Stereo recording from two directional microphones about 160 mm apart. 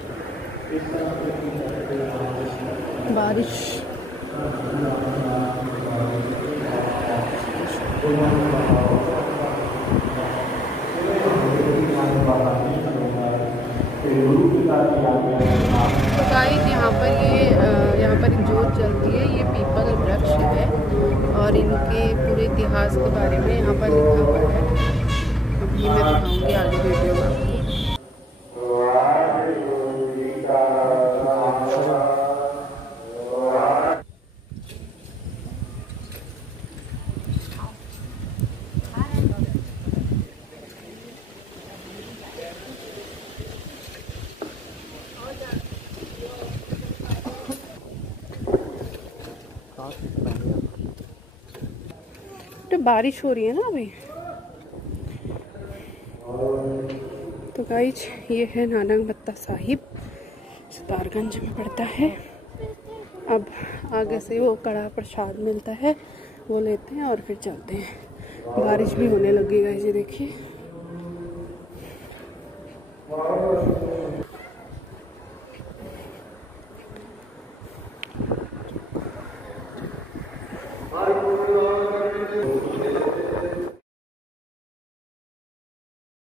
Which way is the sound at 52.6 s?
55° left (ahead or behind).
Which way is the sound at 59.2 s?
45° left (ahead or behind).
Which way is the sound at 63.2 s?
50° left (ahead or behind).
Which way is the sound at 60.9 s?
45° left (ahead or behind).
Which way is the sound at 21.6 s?
Centre (ahead or behind).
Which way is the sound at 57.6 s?
60° left (ahead or behind).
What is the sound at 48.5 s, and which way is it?
Boat, 35° left (ahead or behind).